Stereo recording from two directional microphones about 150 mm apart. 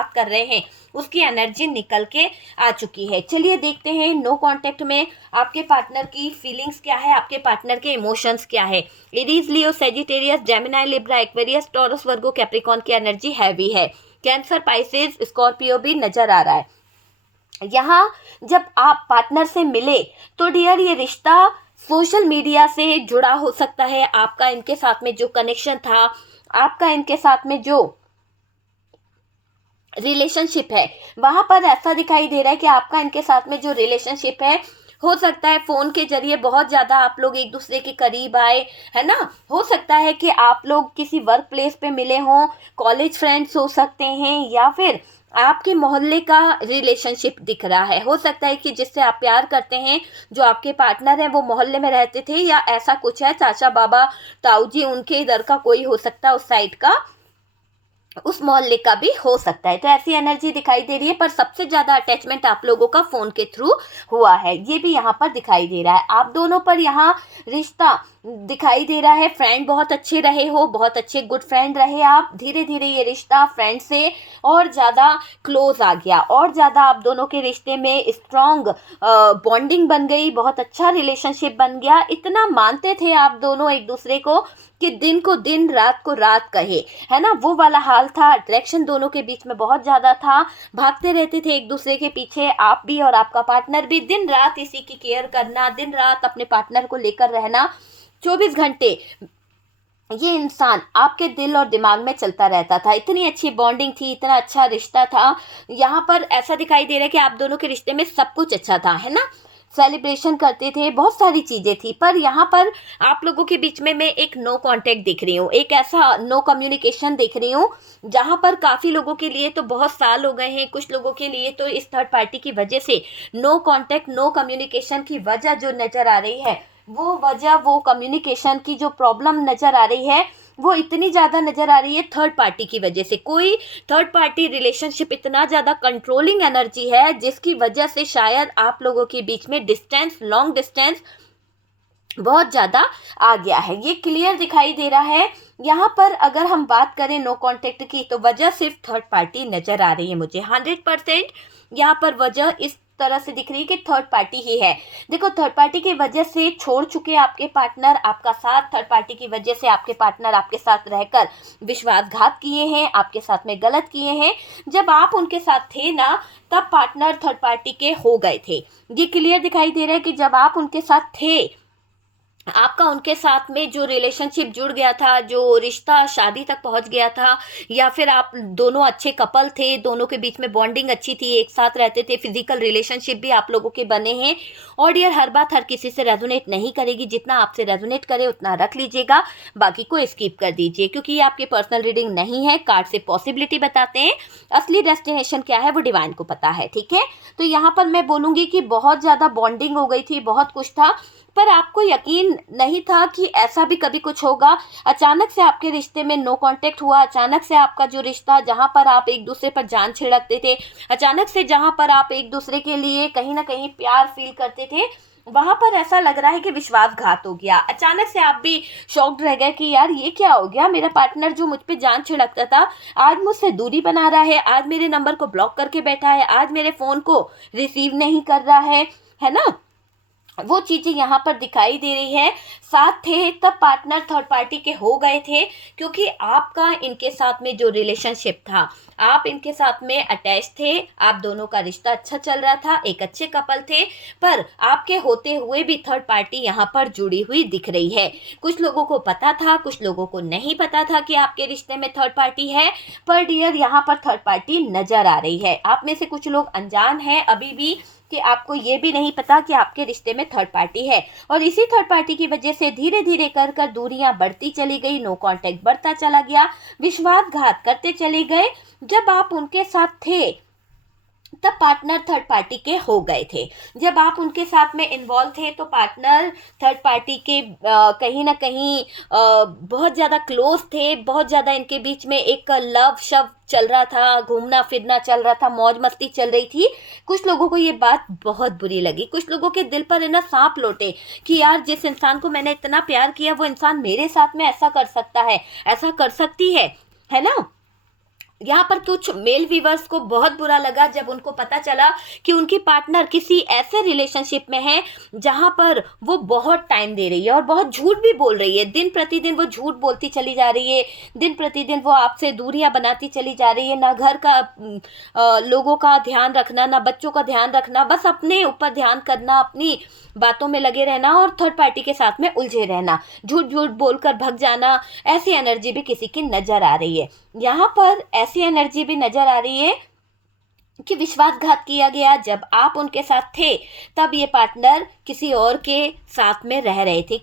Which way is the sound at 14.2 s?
55° right (ahead or behind).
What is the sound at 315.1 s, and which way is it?
A woman's voice, 35° right (ahead or behind).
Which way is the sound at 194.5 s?
30° right (ahead or behind).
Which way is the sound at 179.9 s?
50° right (ahead or behind).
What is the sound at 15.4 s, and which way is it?
A woman's voice, 30° right (ahead or behind).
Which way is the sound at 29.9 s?
30° right (ahead or behind).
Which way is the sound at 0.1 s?
40° right (ahead or behind).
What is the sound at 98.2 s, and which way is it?
A child's voice, 35° right (ahead or behind).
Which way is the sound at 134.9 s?
45° right (ahead or behind).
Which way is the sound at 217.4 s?
40° right (ahead or behind).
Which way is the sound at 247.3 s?
35° right (ahead or behind).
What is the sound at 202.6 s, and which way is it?
A woman's voice, 30° right (ahead or behind).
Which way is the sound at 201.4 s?
40° right (ahead or behind).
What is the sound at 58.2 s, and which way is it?
A woman's voice, 30° right (ahead or behind).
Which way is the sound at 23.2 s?
30° right (ahead or behind).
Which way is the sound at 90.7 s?
30° right (ahead or behind).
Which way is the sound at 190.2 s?
50° right (ahead or behind).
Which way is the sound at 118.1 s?
35° right (ahead or behind).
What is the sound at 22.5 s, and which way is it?
A woman's voice, 15° right (ahead or behind).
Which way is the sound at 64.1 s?
10° right (ahead or behind).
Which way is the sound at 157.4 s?
25° right (ahead or behind).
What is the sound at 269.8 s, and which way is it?
Speech, 25° right (ahead or behind).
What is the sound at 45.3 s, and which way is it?
A woman's voice, 25° right (ahead or behind).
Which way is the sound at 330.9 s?
35° right (ahead or behind).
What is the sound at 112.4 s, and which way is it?
Speech, 35° right (ahead or behind).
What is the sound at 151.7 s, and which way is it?
A woman's voice, 35° right (ahead or behind).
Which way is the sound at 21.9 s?
25° right (ahead or behind).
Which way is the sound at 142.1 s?
25° right (ahead or behind).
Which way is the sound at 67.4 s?
25° right (ahead or behind).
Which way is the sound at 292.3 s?
50° right (ahead or behind).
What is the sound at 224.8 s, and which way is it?
A woman's voice, 40° right (ahead or behind).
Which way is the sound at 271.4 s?
35° right (ahead or behind).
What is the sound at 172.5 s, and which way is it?
A woman's voice, 40° right (ahead or behind).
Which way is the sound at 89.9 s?
10° right (ahead or behind).